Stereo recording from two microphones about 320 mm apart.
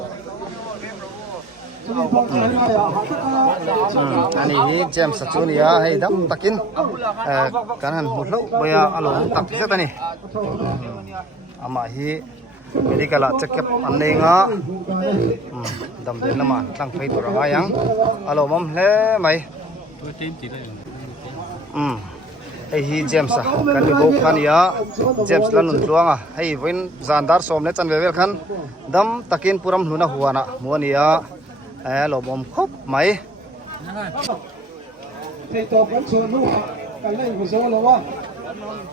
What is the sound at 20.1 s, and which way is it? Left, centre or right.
A man's voice, left.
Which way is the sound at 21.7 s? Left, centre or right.
Centre.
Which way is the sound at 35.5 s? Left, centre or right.
Right.